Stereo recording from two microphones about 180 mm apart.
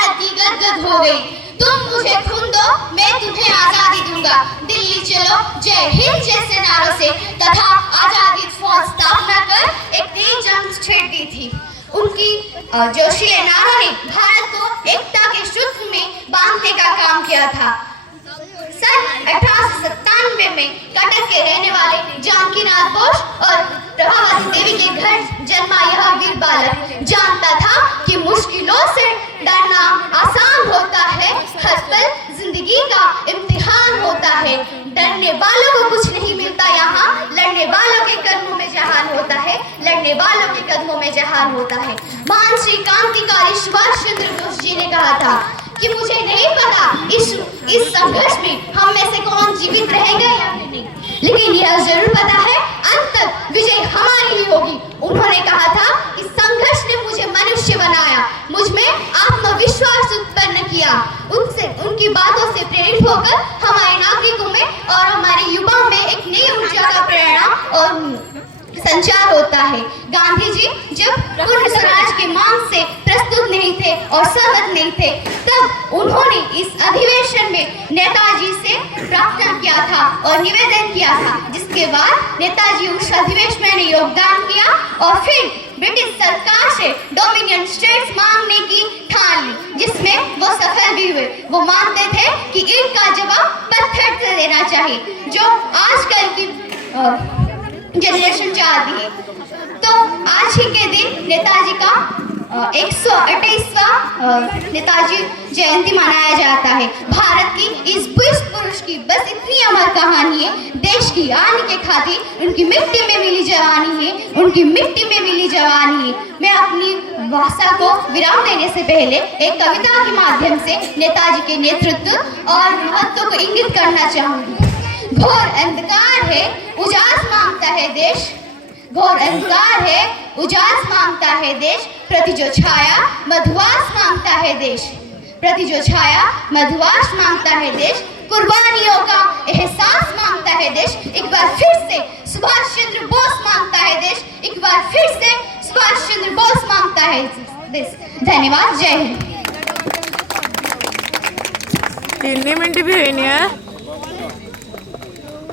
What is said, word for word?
की गदगद हो गई। तुम मुझे खून दो, मैं तुम्हें आजादी दूंगा। दिल्ली चलो जय हिंद जैसे नारों से तथा आजादी फौज स्थापना कर एक नई जंग छेड़ दी थी। उनकी जोशीले नारों ने भारत को एकता के सूत्र में बांधने का काम किया था। सन अठारह सौ सत्तानवे में कटक के रहने वाले जानकीनाथ बोस और प्रभावती देवी के घर जन्मा यह वीर बालक जानता था कि मुश्किलों से डरना आसान होता है, हर पल जिंदगी का इम्तिहान होता है। डरने वालों को कुछ नहीं मिलता यहाँ, लड़ने वालों के कदमों में जहान होता है, लड़ने वालों के कदमों में जहान होता है। महान श्री क्रांतिकारी सुभाष चंद्र बोस जी ने कहा था कि मुझे नहीं पता इस इस संघर्ष में हम में से कौन जीवित रहेगा या नहीं, लेकिन यह जरूर पता है अंत तक विजय हमारी ही होगी। उन्होंने कहा था कि संघर्ष ने मुझे मनुष्य बनाया, मुझ में आत्मविश्वास उत्पन्न किया। उनसे उनकी बातों से प्रेरित होकर हमारे नागरिकों में और हमारे युवाओं में एक नई ऊर्जा का प्रेरणा और संचार होता है। गांधी जी जब पूर्ण स्वराज के मांग से प्रस्तुत नहीं थे और सहमत नहीं थे, तब उन्होंने इस अधिवेशन में नेताजी से प्रार्थना किया था और निवेदन किया था, जिसके बाद नेताजी उस अधिवेशन में योगदान किया और फिर ब्रिटिश सरकार से डोमिनियन स्टेट्स मांगने की ठान ली, जिसमें वो सफल भी हुए। वो मानते थे कि ईंट का जवाब पत्थर से देना चाहिए, जो आजकल की जनरेशन चाहती है। तो आज ही के दिन नेताजी का एक सौ अट्ठाईसवां नेताजी जयंती मनाया जाता है। भारत की इस बुद्ध पुरुष की बस इतनी अमर कहानी है। देश की आने के खातिर उनकी मिट्टी में मिली जवानी है, उनकी मिट्टी में मिली जवानी है। मैं अपनी भाषा को विराम देने से पहले एक कविता के माध्यम से नेताजी के नेतृत्व और महत्व को इंगित करना चाहूंगी। घोर अंधकार है, उजास मांगता है देश, घोर अंधकार है, उजास मांगता है देश, प्रति जो छाया मधुवास मांगता है देश, प्रति जो छाया मधुवास मांगता है देश, कुर्बानियों का एहसास मांगता है देश। एक बार फिर से सुभाष चंद्र बोस मांगता है देश, एक बार फिर से सुभाष चंद्र बोस मांगता है देश। धन्यवाद, जय हिंद। तीन मिनट भी हुई नहीं है।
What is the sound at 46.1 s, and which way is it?
A woman's voice, 25° left (ahead or behind).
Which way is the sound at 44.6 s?
20° left (ahead or behind).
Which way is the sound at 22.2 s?
25° left (ahead or behind).